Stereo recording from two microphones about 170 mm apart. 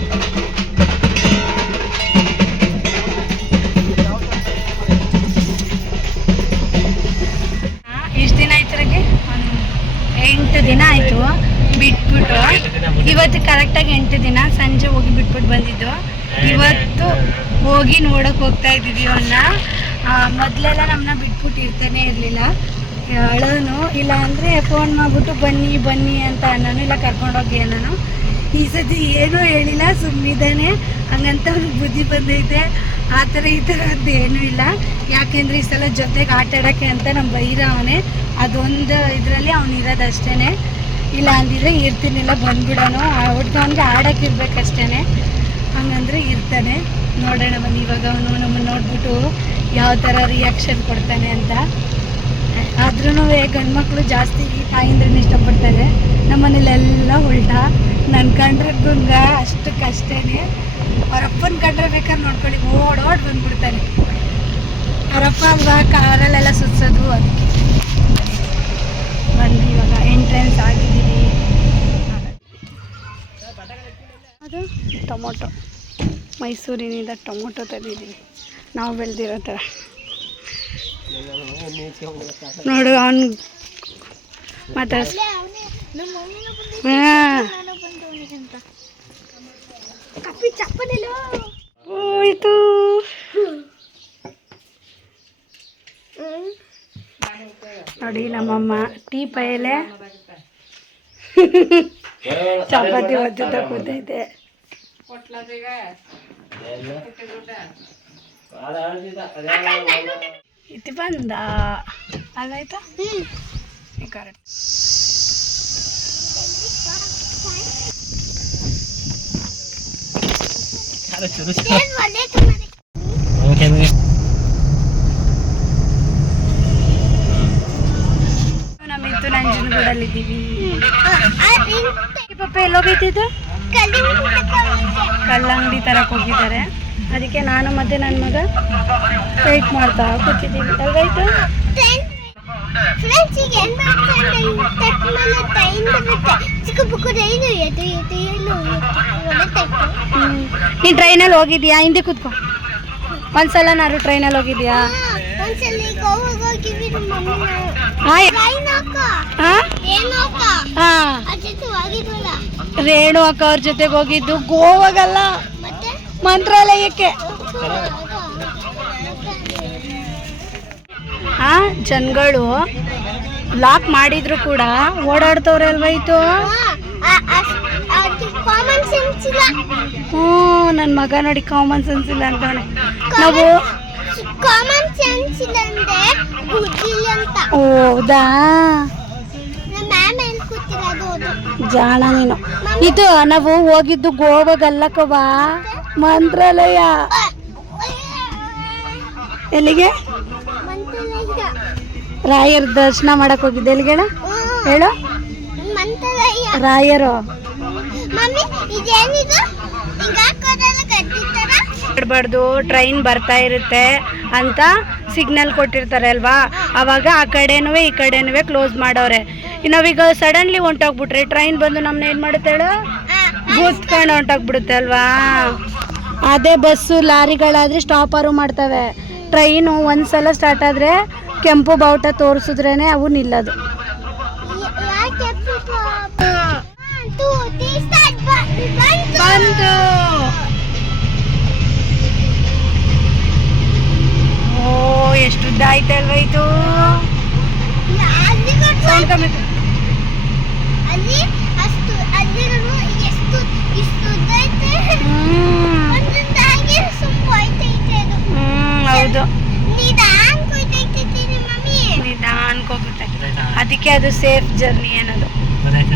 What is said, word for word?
ಎಷ್ಟು ದಿನ ಆಯ್ತು ರಗೆ? ಎಂಟು ದಿನ ಆಯಿತು ಬಿಟ್ಬಿಟ್ಟು. ಇವತ್ತು ಕರೆಕ್ಟಾಗಿ ಎಂಟು ದಿನ ಸಂಜೆ ಹೋಗಿ ಬಿಟ್ಬಿಟ್ಟು ಬಂದಿದ್ದು. ಇವತ್ತು ಹೋಗಿ ನೋಡೋಕೆ ಹೋಗ್ತಾ ಇದ್ದೀವಿ ಅವನ್ನ. ಮೊದಲೆಲ್ಲ ನಮ್ಮನ್ನ ಬಿಟ್ಬಿಟ್ಟು ಇರ್ತಾನೆ ಇರಲಿಲ್ಲ. ಅಳೋನು ಇಲ್ಲ ಅಂದರೆ ಫೋನ್ ಮಾಡಿಬಿಟ್ಟು ಬನ್ನಿ ಬನ್ನಿ ಅಂತ ಅನ್ನೋನು, ಇಲ್ಲ ಕರ್ಕೊಂಡೋಗಿ ಅನ್ನೋನು. ಈ ಸತಿ ಏನೂ ಹೇಳಿಲ್ಲ, ಸುಮ್ಮನಿದ್ದಾನೆ. ಹಂಗಂತ ಅವ್ನಿಗೆ ಬುದ್ಧಿ ಬಂದೈತೆ. ಆ ಥರ ಈ ಥರದ್ದು ಏನೂ ಇಲ್ಲ. ಯಾಕೆಂದರೆ ಈ ಸಲ ಜೊತೆಗೆ ಆಟ ಆಡೋಕ್ಕೆ ಅಂತ ನಮ್ಮ ಬೈರ ಅವನೇ. ಅದೊಂದು ಇದರಲ್ಲಿ ಅವ್ನು ಇರೋದಷ್ಟೇ. ಇಲ್ಲ ಅಂದಿದ್ರೆ ಇರ್ತೀನಿಲ್ಲ, ಬಂದ್ಬಿಡೋನು. ಒಟ್ಟು ಅವನಿಗೆ ಆಡೋಕ್ಕೆ ಇರ್ಬೇಕಷ್ಟೇ. ಹಂಗಂದ್ರೆ ಇರ್ತಾನೆ. ನೋಡೋಣ ಬನ್ನಿ ಇವಾಗ ಅವನು ನಮ್ಮನ್ನು ನೋಡ್ಬಿಟ್ಟು ಯಾವ ಥರ ರಿಯಾಕ್ಷನ್ ಕೊಡ್ತಾನೆ ಅಂತ. ಆದ್ರೂ ಗಂಡು ಮಕ್ಕಳು ಜಾಸ್ತಿ ತಾಯಿಂದ್ರನ್ನ ಇಷ್ಟಪಡ್ತಾರೆ. ನಮ್ಮ ಮನೇಲೆಲ್ಲ ಉಲ್ಟಾ. ನನ್ನ ಕಂಡ್ರೆ ಗುಂಗ ಅಷ್ಟು ಕಷ್ಟೇ. ಅವರಪ್ಪನ ಕಂಡ್ರೆ ಬೇಕಾದ್ರೆ ನೋಡ್ಕೊಳ್ಳಿ ಓಡೋಡ್ ಬಂದ್ಬಿಡ್ತಾನೆ. ಅವರಪ್ಪ ಅಲ್ವಾ ಕಾರಲ್ಲೆಲ್ಲ ಸುತ್ಸೋದು. ಅದಕ್ಕೆ ಬಂದು ಇವಾಗ ಎಂಟ್ರೆನ್ಸ್ ಆಗಿದ್ದೀವಿ. ಅದು ಟೊಮೊಟೊ, ಮೈಸೂರಿನಿಂದ ಟೊಮೊಟೊ ತಂದಿದ್ದೀವಿ ನಾವು ಬೆಳೆದಿರೋ ಥರ. ನೋಡು ಅವನು ಮಾತಾಡ್ಸ. ಹಾಂ ಹೋಯ್ತು. ನೋಡಿ ನಮ್ಮಮ್ಮ ಟೀ ಪೈಲೆ ಚಪಾತಿ ಒತ್ತುತ್ತಾ ಕೂತೈತೆ. ಇತ್ತು ಬಂದ ಅಲ್ಲಾಯ್ತಾ? ಕರೆಕ್ಟ್. ನಮ್ಮಿತ್ತು ನಂಜನಗೂಡಲ್ಲಿದ್ದೀವಿ. ಪಪ್ಪ ಎಲ್ಲೋಗೈತಿದ್ದು? ಕಲ್ಲಂಗಡಿ ತರಕ್ಕೆ ಹೋಗಿದ್ದಾರೆ. ಅದಕ್ಕೆ ನಾನು ಮತ್ತೆ ನನ್ನ ಮಗ ವೇಟ್ ಮಾಡ್ತಾ ಕೂತಿದ್ದೀವಿ. ಅಲ್ವಾಯ್ತು? ನೀನು ಟ್ರೈನಲ್ಲಿ ಹೋಗಿದ್ಯಾ? ಹಿಂದೆ ಕೂತ್ಕೊ. ಒಂದ್ಸಲ ನಾನು ಟ್ರೈನಲ್ಲಿ ಹೋಗಿದ್ಯಾ? ರೇಣು ಅಕ್ಕ ಅವ್ರ ಜೊತೆಗೆ ಹೋಗಿದ್ದು ಗೋವಾಗಲ್ಲ, ಮಂತ್ರಾಲಯಕ್ಕೆ. ಆ ಜನಗಳು ಲಾಕ್ ಮಾಡಿದ್ರು ಕೂಡ ಓಡಾಡ್ತವ್ರೆ ಅಲ್ವಾಯ್ತು? ಹ್ಞೂ ನನ್ನ ಮಗ ನೋಡಿ ಕಾಮನ್ ಸೆನ್ಸ್ ಇಲ್ಲ ಅಂತಾನೆ. ನಾವು ಹೌದಾ ಜಾಣ ನೀನು. ಇದು ನಾವು ಹೋಗಿದ್ದು ಗೋವಾಗಲ್ಲಕ್ಕವ, ಮಂತ್ರಾಲಯ. ಎಲ್ಲಿಗೆ? ರಾಯರ ದರ್ಶನ ಮಾಡಕ್ ಹೋಗಿದ್ದೆ. ಎಲ್ಲಿಗೆ ಹೇಳು? ರಾಯರು. ಇಡಬಾರ್ದು, ಟ್ರೈನ್ ಬರ್ತಾ ಇರುತ್ತೆ ಅಂತ ಸಿಗ್ನಲ್ ಕೊಟ್ಟಿರ್ತಾರೆ ಅಲ್ವಾ, ಅವಾಗ ಆ ಕಡೆನೂ ಈ ಕಡೆನೂ ಕ್ಲೋಸ್ ಮಾಡೋರೆ. ನಾವೀಗ ಸಡನ್ಲಿ ಹೊಂಟೋಗ್ಬಿಟ್ರೆ ಟ್ರೈನ್ ಬಂದು ನಮ್ನ ಏನ್ ಮಾಡುತ್ತೆ ಹೇಳು? ಕೂತ್ಕೊಂಡು ಹೊಂಟೋಗ್ಬಿಡುತ್ತೆ ಅಲ್ವಾ. ಅದೇ ಬಸ್ಸು ಲಾರಿಗಳಾದ್ರೆ ಸ್ಟಾಪರು ಮಾಡ್ತವೆ. ಟ್ರೈನು ಒಂದ್ಸಲ ಸ್ಟಾರ್ಟ್ ಆದ್ರೆ ಕೆಂಪು ಬಾವುಟ ತೋರಿಸಿದ್ರೇನೆ ಅವು ನಿಲ್ಲೋದು. ಬಂತು. ಓ ಎಷ್ಟು ಉದ್ದ ಆಯ್ತಲ್ವ ಇದು. ಹೌದು, ನಿಧಾನಕ್ಕೆ ಹೋಗುತ್ತೆ. ಅದಕ್ಕೆ ಅದು ಸೇಫ್ ಜರ್ನಿ ಅನ್ನೋದು.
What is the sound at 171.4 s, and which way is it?
A woman's voice, 5° left (ahead or behind).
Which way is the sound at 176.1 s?
25° right (ahead or behind).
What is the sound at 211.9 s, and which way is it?
Speech, centre (ahead or behind).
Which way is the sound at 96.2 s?
15° left (ahead or behind).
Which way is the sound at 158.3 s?
20° left (ahead or behind).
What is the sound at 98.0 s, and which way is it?
Speech, 15° left (ahead or behind).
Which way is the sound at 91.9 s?
5° left (ahead or behind).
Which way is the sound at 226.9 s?
30° right (ahead or behind).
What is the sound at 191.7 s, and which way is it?
A child's voice, 40° right (ahead or behind).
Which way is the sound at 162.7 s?
10° right (ahead or behind).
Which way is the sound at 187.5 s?
25° right (ahead or behind).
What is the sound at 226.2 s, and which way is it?
Speech, 40° right (ahead or behind).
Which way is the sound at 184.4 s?
5° right (ahead or behind).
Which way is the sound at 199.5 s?
45° right (ahead or behind).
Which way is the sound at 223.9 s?
5° right (ahead or behind).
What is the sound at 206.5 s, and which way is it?
Speech, 15° right (ahead or behind).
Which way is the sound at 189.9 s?
15° right (ahead or behind).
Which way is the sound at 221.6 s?
5° right (ahead or behind).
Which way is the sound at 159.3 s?
5° right (ahead or behind).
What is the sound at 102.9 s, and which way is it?
Speech, 5° left (ahead or behind).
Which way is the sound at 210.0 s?
65° right (ahead or behind).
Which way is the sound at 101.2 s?
Centre (ahead or behind).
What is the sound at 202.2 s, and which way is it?
Speech, 30° right (ahead or behind).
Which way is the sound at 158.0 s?
Centre (ahead or behind).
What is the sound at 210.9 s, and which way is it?
Children playing, 55° right (ahead or behind).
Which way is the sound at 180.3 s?
Centre (ahead or behind).